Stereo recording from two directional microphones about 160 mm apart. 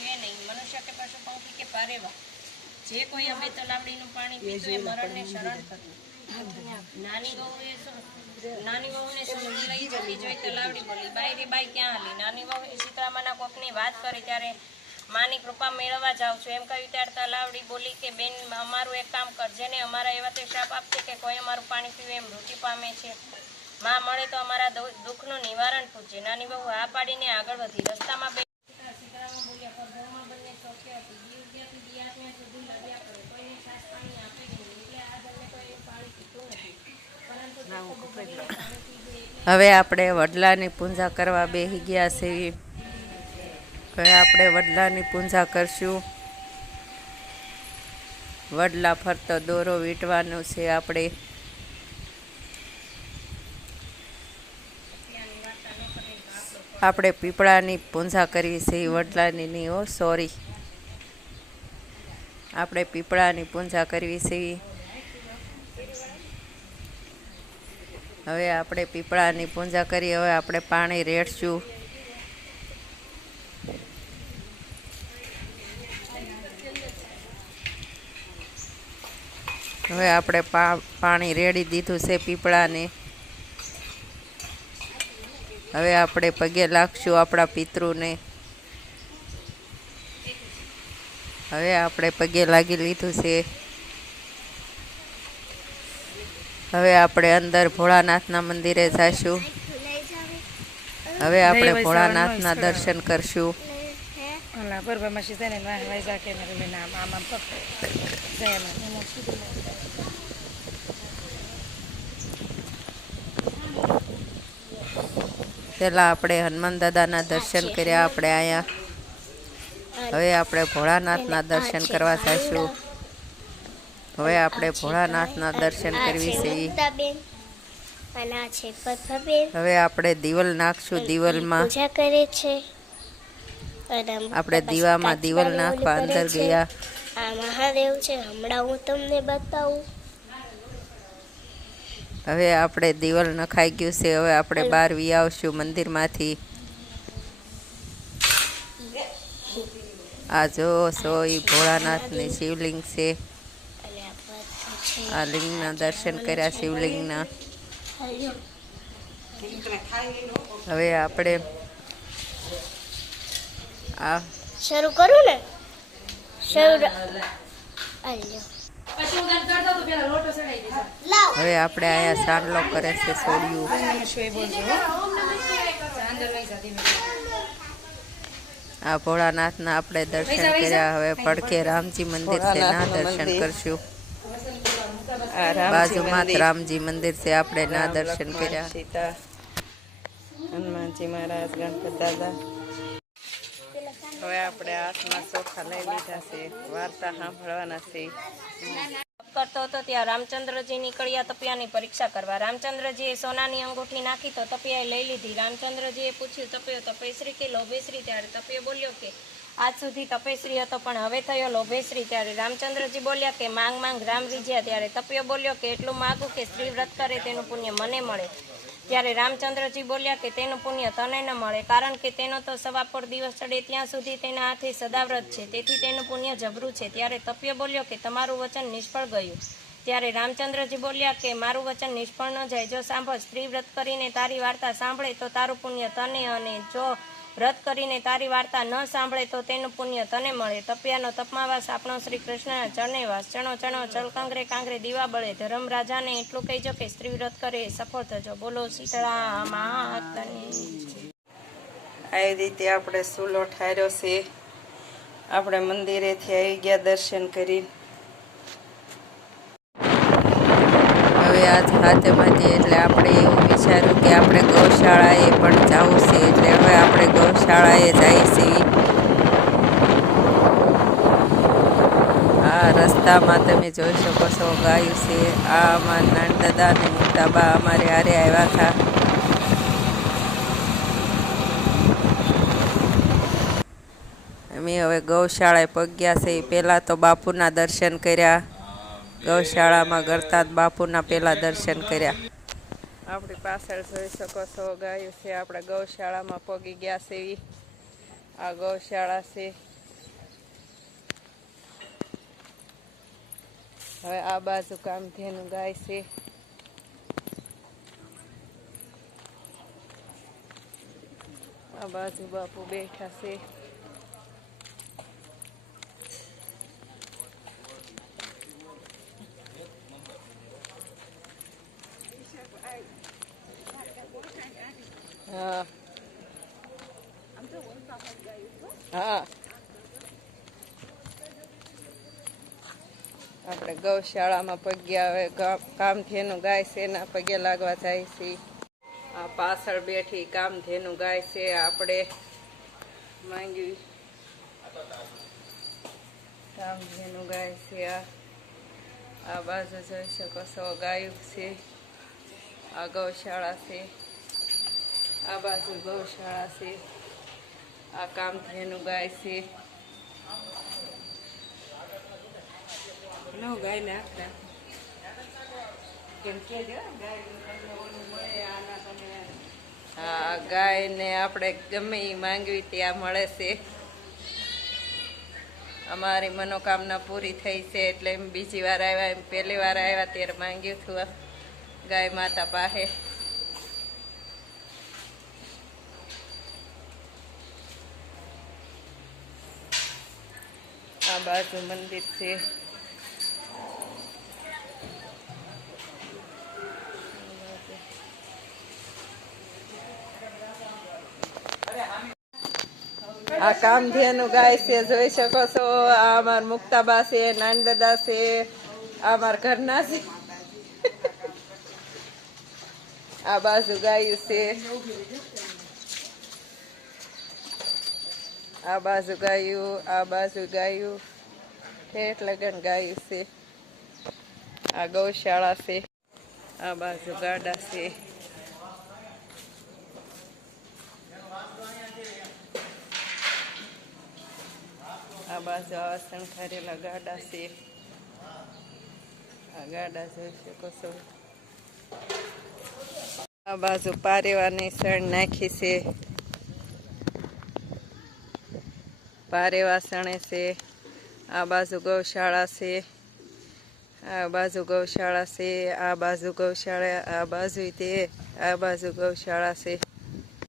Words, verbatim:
એ નહીં, મનુષ્ય કે પશુ પંખી કે પારેવા જે કોઈ અબે તલાવડીનું પાણી પીતું એ મરણને શરણ થતું. નાની વહુ નાની વહુને સમજી લઈ જતી જોઈ તલાવડી બોલી, બાઈ રે બાઈ ક્યાં હાલી? નાની વહુ શીતળામાના કોકની વાત કરી ત્યારે માની કૃપા મેળવવા જાઉં છું એમ કહ્યું ત્યારે તલાવડી બોલી કે બેન અમારું એક કામ કરજે ને, અમારા એવા તે શાપ આપશે કે કોઈ અમારું પાણી પીવું એમ મૃત્યુ પામે છે. માં મળે તો અમારા દુઃખનું નિવારણ પૂછજે. નાની વહુ હા પાડીને આગળ વધી. રસ્તામાં બે શીતળામાં બોલ્યા, પર ઘરમાં બંને ચોખ્ય હતી. દિવસથી દિયાત્યા સુધી લડ્યા કરે, કોઈને છાસ પાણી આપે નહીં, એટલે આ બંને કોઈ પાણી પીતું નથી. પરંતુ હવે આપણે વડલાની પૂજા કરવા બેસી ગયા છીએ. હવે આપણે વડલાની પૂજા કરશું. વડલા ફરતો દોરો વીંટવાનો છે આપણે. આપણે પીપળાની પૂજા કરવી છે, વડલાની નહીં હો, સોરી. આપણે પીપળાની પૂજા કરવી છે. હવે આપણે પીપળાની પૂજા કરી. હવે આપણે પાણી રેડશું. હવે આપણે પાણી રેડી દીધું છે પીપળાને. હવે આપણે પગે લાગશું આપણા પિતૃને. હવે આપણે પગે લાગી લીધું છે. હવે આપણે અંદર ભોળાનાથના મંદિરે જઈશું. હવે આપણે ભોળાનાથના દર્શન કરશું. પહેલાં આપણે હનુમાન દાદાના દર્શન કર્યા આપણે અહીંયા. હવે આપણે ભોળાનાથના દર્શન કરવા જઈશું. હવે આપણે ભોળાનાથના દર્શન કરવી છે. હવે આપણે દિવલ નાખશું. દિવલમાં કરે છે આપણે દીવામાં દિવલ નાખવા અંદર ગયા. આ મહાદેવ છે, હમણાં હું તમને બતાવું. હવે આપણે દિવલ નખાઈ ગયું છે. હવે આપણે બહાર વી આવશું મંદિરમાંથી. આ જો સો એ ભોળાનાથની શિવલિંગ છે. આ લિંગના દર્શન કર્યા શિવલિંગના. હવે આપણે આ શરૂ કરું ને હવે આપણે અહીંયા સાંડલો કરે છે સોડિયું. આ ભોળાનાથના આપણે દર્શન કર્યા. હવે પડખે રામજી મંદિર છે, ના દર્શન કરશું. બાજુમાં રામજી મંદિર છે, આપણે ના દર્શન કર્યા. સીતા, હનુમાનજી મહારાજ, ગણપત દાદા. હવે આપણે હાથમાં ચોખા લઈ લીધા છે, વાર્તા સાંભળવાના છે. કરતો હતો ત્યાં રામચંદ્રજી નીકળ્યા તપિયાની પરીક્ષા કરવા. રામચંદ્રજીએ સોનાની અંગૂઠી નાખી તો તપિયાએ લઈ લીધી. રામચંદ્રજીએ પૂછ્યું, તપયો તપેશ્રી કે લોભેશ્રી? ત્યારે તપયો બોલ્યો કે આજ સુધી તપેશ્રી હતો પણ હવે થયો લોભેશ્રી. ત્યારે રામચંદ્રજી બોલ્યા કે માંગ માંગ રામ રીઝ્યા. ત્યારે તપયો બોલ્યો કે એટલું માગું કે સ્ત્રી વ્રત કરે તેનું પુણ્ય મને મળે. ત્યારે રામચંદ્રજી બોલ્યા કે તેનું પુણ્ય તને ન મળે, કારણ કે તેનો તો સવા પર દિવસ ચડે ત્યાં સુધી તેના હાથે સદાવ્રત છે, તેથી તેનું પુણ્ય જબરું છે. ત્યારે તપ્ય બોલ્યો કે તમારું વચન નિષ્ફળ ગયું. ત્યારે રામચંદ્રજી બોલ્યા કે મારું વચન નિષ્ફળ ન જાય. જો સાંભળ, સ્ત્રી વ્રત કરીને તારી વાર્તા સાંભળે તો તારું પુણ્ય તને, અને જો વ્રત કરીને તારી વાર્તા ન સાંભળે તો તેનું પુણ્ય તને મળે. તપ્યાનો તપમાવાસ આપણો શ્રી કૃષ્ણના ચરણે વાસ. ચણો ચણો ચલ કાંગરે કાંગરે દીવા બળે. ધર્મ રાજાને એટલું કહેજો કે સ્ત્રી વ્રત કરે સફળ તો બોલો શીતળા માતની। આવી રીતે આપણે સૂલો ઠાર્યો છે। આપણે મંદિરેથી આવી ગયા દર્શન કરી। હવે આજ હાથેમાંથી એટલે આપણે એવું વિચાર્યું કે આપણે ગૌશાળાએ પણ જવું છે, એટલે હવે આપણે ગૌશાળાએ જઈએ છીએ। આ રસ્તામાં તમે જોઈ શકો છો ગાયું છે। આ અમારા નાના દાદા અને મોટા બા અમારે હારે આવ્યા હતા। અમે હવે ગૌશાળાએ પગ્યા છે। પહેલાં તો બાપુના દર્શન કર્યા। ગૌશાળામાં કરતા જ બાપુના પહેલાં દર્શન કર્યા। આપણી પાછળ જોઈ શકો છો ગાયું છે। આપણે ગૌશાળામાં પગી ગયા છે। આ ગૌશાળા છે। હવે આ બાજુ કામધેનું ગાય છે। આ બાજુ બાપુ બેઠા છે। હા હા આપણે ગૌશાળામાં પગ્યા। હવે કામધેનું ગાય છે એના પગે લાગવા જાય છે। આ પાછળ બેઠી કામધેનું ગાય છે। આપણે માંગી કામધેનું ગાય છે। આ આ બાજુ જોઈ શકો છો ગાયું છે। આ ગૌશાળા છે। આ બાજુ ગૌશાળા છે। આ કામધેનું ગાય છે। નો ગાય ને આખા કેમ કે હા ગાય ને આપણે ગમે એ માંગવી ત્યાં મળે છે। અમારી મનોકામના પૂરી થઈ છે એટલે એમ બીજી વાર આવ્યા, એમ પહેલી વાર આવ્યા ત્યારે માંગ્યું હતું ગાય માતા પાસે। આ બાજુ મંદિર છે। આ કામધેનું ગાય છે જોઈ શકો છો। આ અમાર મુક્તાબા છે, નાના દાદા છે, આ અમારા ઘરના છે। આ બાજુ ગાયું છે। આ બાજુ ગાયું, આ બાજુ ગાયું, ઠેઠ લગન ગાયું છે। આ ગૌશાળા છે। આ બાજુ ગાડા છે। આ બાજુ આવા શણગારેલા ગાડા છે। આ ગાડા જોઈ શકો છો। આ બાજુ પારેવાની સણ નાખી છે। પારેવા સણે છે। આ બાજુ ગૌશાળા છે। આ બાજુ ગૌશાળા છે। આ બાજુ ગૌશાળા, આ બાજુ તે આ બાજુ ગૌશાળા છે।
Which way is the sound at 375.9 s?
Centre (ahead or behind).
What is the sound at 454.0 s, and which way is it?
Speech, centre (ahead or behind).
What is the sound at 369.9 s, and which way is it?
A woman's voice, centre (ahead or behind).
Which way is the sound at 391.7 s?
10° right (ahead or behind).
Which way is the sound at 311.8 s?
5° left (ahead or behind).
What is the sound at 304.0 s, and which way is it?
Speech, 10° right (ahead or behind).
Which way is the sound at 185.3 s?
10° left (ahead or behind).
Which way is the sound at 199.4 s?
10° right (ahead or behind).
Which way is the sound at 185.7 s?
Centre (ahead or behind).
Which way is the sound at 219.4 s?
5° right (ahead or behind).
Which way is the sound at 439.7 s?
15° right (ahead or behind).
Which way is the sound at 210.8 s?
5° right (ahead or behind).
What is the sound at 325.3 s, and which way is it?
Speech, 20° right (ahead or behind).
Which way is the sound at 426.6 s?
Centre (ahead or behind).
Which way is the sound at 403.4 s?
25° right (ahead or behind).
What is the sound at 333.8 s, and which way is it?
Speech, 5° right (ahead or behind).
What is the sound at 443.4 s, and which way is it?
Speech, 5° right (ahead or behind).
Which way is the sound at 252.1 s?
Centre (ahead or behind).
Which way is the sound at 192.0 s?
15° left (ahead or behind).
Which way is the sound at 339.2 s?
Centre (ahead or behind).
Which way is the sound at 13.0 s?
20° right (ahead or behind).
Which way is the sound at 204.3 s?
35° right (ahead or behind).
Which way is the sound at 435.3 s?
10° right (ahead or behind).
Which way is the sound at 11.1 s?
55° right (ahead or behind).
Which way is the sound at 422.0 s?
15° right (ahead or behind).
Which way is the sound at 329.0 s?
20° right (ahead or behind).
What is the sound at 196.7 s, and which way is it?
A woman's voice, 10° right (ahead or behind).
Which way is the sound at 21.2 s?
5° right (ahead or behind).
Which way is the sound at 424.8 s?
20° right (ahead or behind).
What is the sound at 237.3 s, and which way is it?
Speech, 15° right (ahead or behind).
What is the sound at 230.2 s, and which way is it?
Speech, 10° right (ahead or behind).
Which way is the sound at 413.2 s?
20° right (ahead or behind).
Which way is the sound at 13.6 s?
5° right (ahead or behind).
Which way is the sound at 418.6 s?
15° right (ahead or behind).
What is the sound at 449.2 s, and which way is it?
Speech, 5° right (ahead or behind).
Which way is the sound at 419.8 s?
20° right (ahead or behind).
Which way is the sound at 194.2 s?
10° right (ahead or behind).